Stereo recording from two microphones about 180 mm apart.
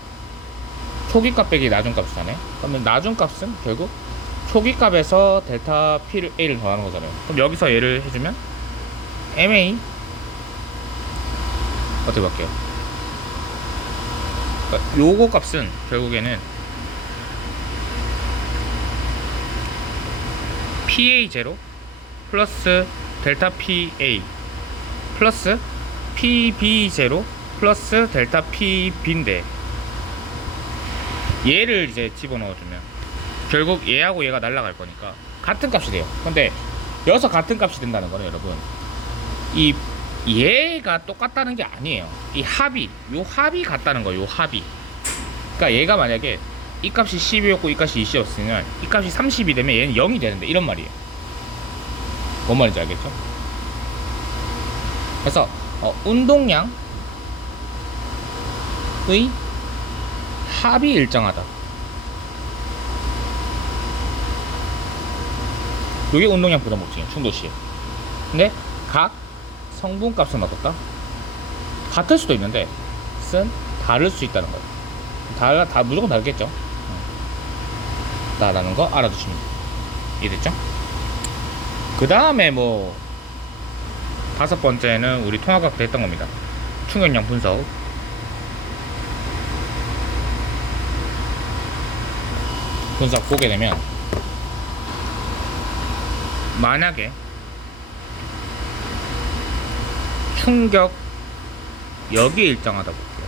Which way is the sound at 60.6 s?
90° right.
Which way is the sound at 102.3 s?
50° right (ahead or behind).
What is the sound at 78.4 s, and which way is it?
Speech, 45° right (ahead or behind).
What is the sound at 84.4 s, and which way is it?
Speech, 55° right (ahead or behind).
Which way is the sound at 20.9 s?
50° right (ahead or behind).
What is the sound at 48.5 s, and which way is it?
Speech, 45° right (ahead or behind).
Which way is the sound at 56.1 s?
50° right (ahead or behind).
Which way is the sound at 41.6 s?
45° right (ahead or behind).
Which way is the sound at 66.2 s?
55° right (ahead or behind).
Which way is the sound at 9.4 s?
45° right (ahead or behind).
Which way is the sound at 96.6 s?
45° right (ahead or behind).